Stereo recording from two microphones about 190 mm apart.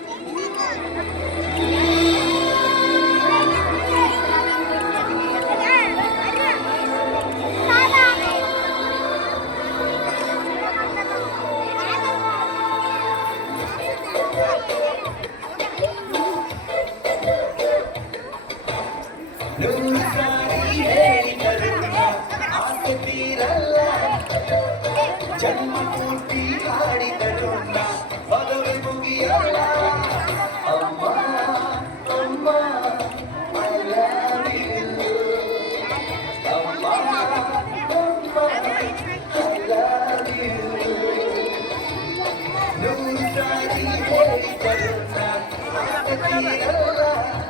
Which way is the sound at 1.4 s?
30° left (ahead or behind).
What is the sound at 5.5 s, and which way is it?
Music, 50° right (ahead or behind).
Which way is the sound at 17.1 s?
30° left (ahead or behind).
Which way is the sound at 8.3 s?
30° left (ahead or behind).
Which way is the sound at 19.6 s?
30° left (ahead or behind).